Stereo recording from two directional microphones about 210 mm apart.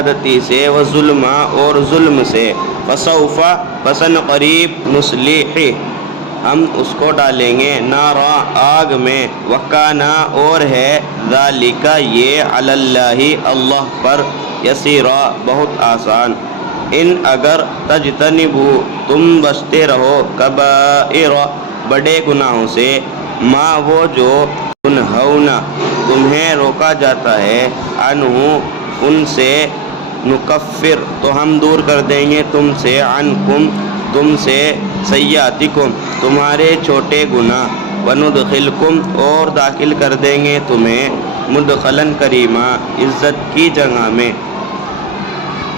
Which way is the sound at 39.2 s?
55° right (ahead or behind).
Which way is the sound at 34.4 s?
50° right (ahead or behind).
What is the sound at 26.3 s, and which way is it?
A man's voice, 55° right (ahead or behind).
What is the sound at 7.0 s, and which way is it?
A man's voice, 50° right (ahead or behind).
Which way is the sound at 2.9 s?
45° right (ahead or behind).